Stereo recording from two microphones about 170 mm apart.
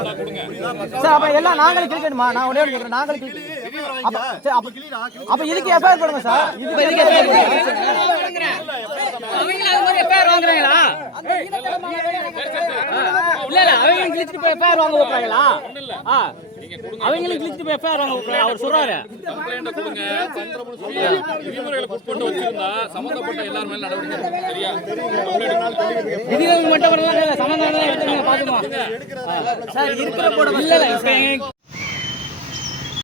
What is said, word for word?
Sir அப்ப எல்லாம் நாங்களே கிளிக்கணுமா? நான் ஒண்ணே ஒண்ணு கேக்குறேன், நாங்களே கிளிக் அப்ப சரி அப்ப அப்ப இதுக்கு எஃப்ஐஆர் போடுங்க சார். இதுக்கு எதுக்கு எஃப்ஐஆர் போடுங்க? அவங்க அது மாதிரி எஃப்ஐஆர் வாங்குறாங்களா? இல்ல இல்ல அவங்க கிளிச்சிட்டு போய் எஃப்ஐஆர் வாங்க போறாங்களா? ஆ அவங்களும் கிளிச்சிட்டு போய் எஃப்ஐஆர் வாங்க போறாங்க. அவர் சொல்றாரு கம்ப்ளைன்ட் கொடுங்க, விதிமுறைகளை புஷ்பண்டு வச்சிருந்தா சம்பந்தப்பட்ட எல்லாரும் மேல நடவடிக்கை எடுக்கணும். சரியா? விதிமுறை மட்டும் வரல, சம்பந்தம் எடுத்துங்க பாத்துமா சார். இருக்கிற போட இல்ல இல்ல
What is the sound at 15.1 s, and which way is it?
Speech, 30° left (ahead or behind).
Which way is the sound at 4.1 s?
15° left (ahead or behind).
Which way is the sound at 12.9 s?
75° left (ahead or behind).